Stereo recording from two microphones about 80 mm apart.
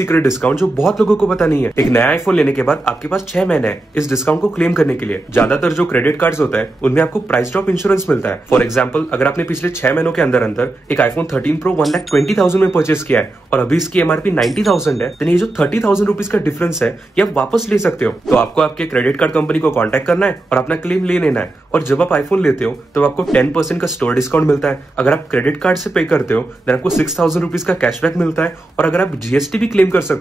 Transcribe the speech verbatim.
Secret discount जो बहुत लोगों को पता नहीं है। एक नया आईफोन लेने के बाद आपके पास छह महीने है इस डिस्काउंट को क्लेम करने के लिए। ज्यादातर जो क्रेडिट कार्ड्स होता है उनमें आपको प्राइस ड्रॉप इंश्योरेंस मिलता है। फॉर एग्जांपल, अगर आपने पिछले छह महीनों के अंदर अंदर एक iPhone thirteen pro one lakh twenty thousand में परचेस किया है और अभी इसकी एमआरपी नाइन्टी थाउजेंड है, तो ये जो थर्टी थाउजेंड रुपीज का डिफरेंस है ये आप वापस ले सकते हो। तो आपको आपके क्रेडिट कार्ड कंपनी को कॉन्टैक्ट करना है और अपना क्लेम ले लेना है। और जब आप आईफोन लेते हो तो आपको टेन परसेंट का स्टोर डिस्काउंट मिलता है। अगर आप क्रेडिट कार्ड से पे करते हो तो आपको सिक्स थाउजेंड रुपीज का कैशबैक मिलता है और अगर आप जीएसटी भी क्लेम कर सकते हो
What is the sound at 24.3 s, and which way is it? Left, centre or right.
Speech, left.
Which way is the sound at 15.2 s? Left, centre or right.
Left.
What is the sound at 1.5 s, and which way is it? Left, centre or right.
Speech, left.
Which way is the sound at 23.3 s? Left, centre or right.
Centre.